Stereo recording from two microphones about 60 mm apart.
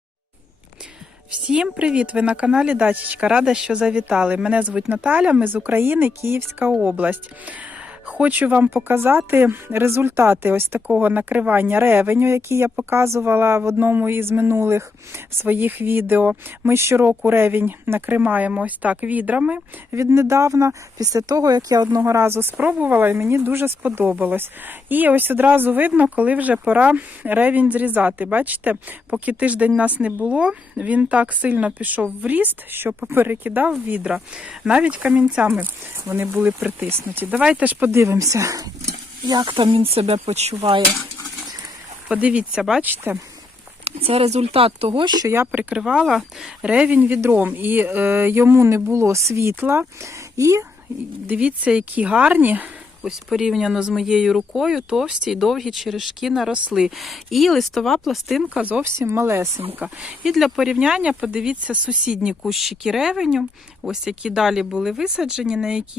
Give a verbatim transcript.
Всім привіт! Ви на каналі Дачечка. Рада, що завітали. Мене звуть Наталя, ми з України, Київська область. Хочу вам показати результати ось такого накривання ревеню, який я показувала в одному із минулих своїх відео. Ми щороку ревінь накриваємо ось так відрами віднедавна, після того, як я одного разу спробувала і мені дуже сподобалось. І ось одразу видно, коли вже пора ревінь зрізати. Бачите, поки тиждень нас не було, він так сильно пішов в ріст, що поперекидав відра. Навіть камінцями вони були притиснуті. Давайте ж подивимося. Подивимося, як там він себе почуває. Подивіться, бачите? Це результат того, що я прикривала ревінь відром. І е, йому не було світла. І дивіться, які гарні, ось порівняно з моєю рукою, товсті й довгі черешки наросли. І листова пластинка зовсім малесенька. І для порівняння подивіться сусідні кущики ревеню, ось які далі були висаджені, на які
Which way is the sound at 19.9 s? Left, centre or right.
Right.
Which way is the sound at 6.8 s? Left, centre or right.
Right.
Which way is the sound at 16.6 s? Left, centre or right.
Right.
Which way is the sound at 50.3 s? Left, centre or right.
Right.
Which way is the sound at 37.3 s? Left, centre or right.
Right.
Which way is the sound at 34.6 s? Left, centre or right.
Right.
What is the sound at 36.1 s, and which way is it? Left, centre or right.
Speech, right.